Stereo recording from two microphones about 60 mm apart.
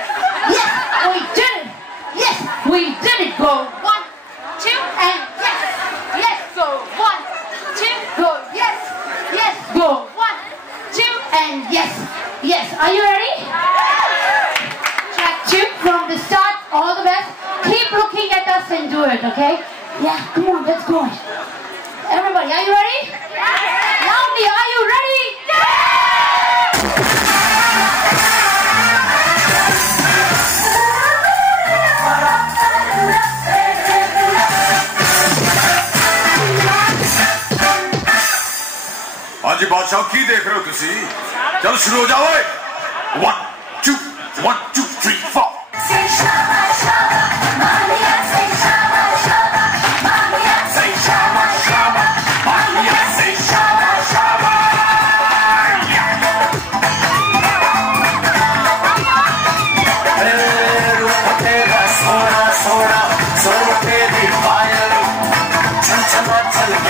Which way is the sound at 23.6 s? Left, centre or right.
Left.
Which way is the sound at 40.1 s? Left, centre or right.
Right.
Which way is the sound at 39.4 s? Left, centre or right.
Right.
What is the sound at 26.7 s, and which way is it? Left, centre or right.
Music, right.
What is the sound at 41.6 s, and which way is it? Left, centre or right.
A man's voice, right.